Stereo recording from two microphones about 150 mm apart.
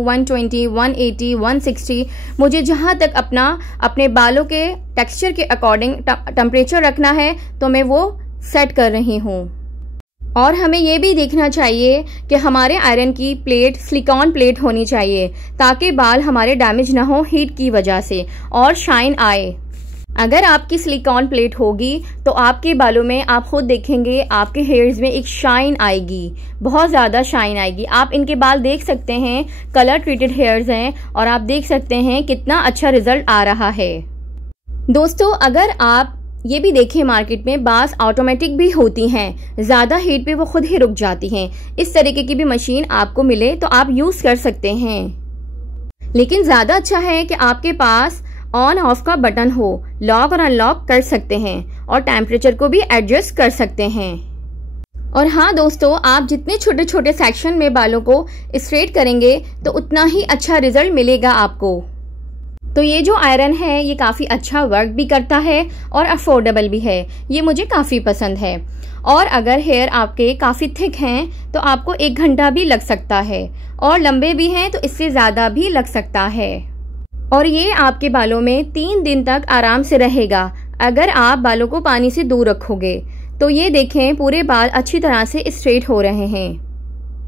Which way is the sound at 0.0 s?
20° left (ahead or behind).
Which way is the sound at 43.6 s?
15° left (ahead or behind).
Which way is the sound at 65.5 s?
20° left (ahead or behind).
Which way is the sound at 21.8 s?
15° left (ahead or behind).